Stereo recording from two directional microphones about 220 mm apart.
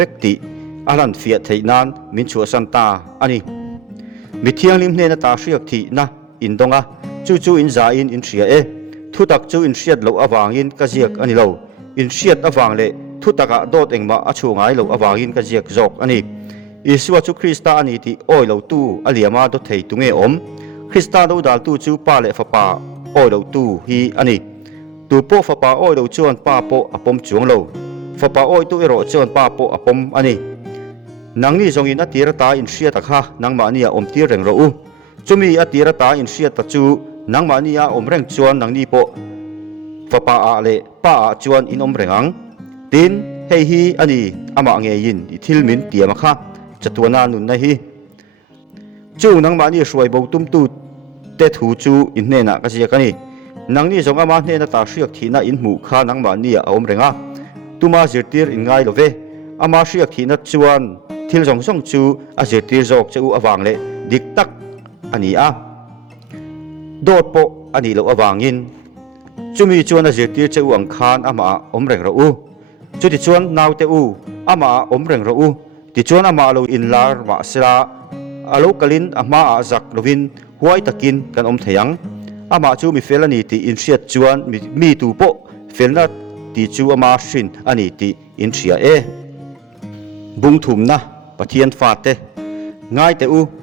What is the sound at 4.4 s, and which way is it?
Speech, 45° right (ahead or behind).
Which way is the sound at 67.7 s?
40° right (ahead or behind).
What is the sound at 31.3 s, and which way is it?
A man's voice, 45° right (ahead or behind).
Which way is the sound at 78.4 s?
45° right (ahead or behind).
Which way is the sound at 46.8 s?
45° right (ahead or behind).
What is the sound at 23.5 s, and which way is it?
A man's voice, 45° right (ahead or behind).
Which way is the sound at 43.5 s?
45° right (ahead or behind).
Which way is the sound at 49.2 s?
45° right (ahead or behind).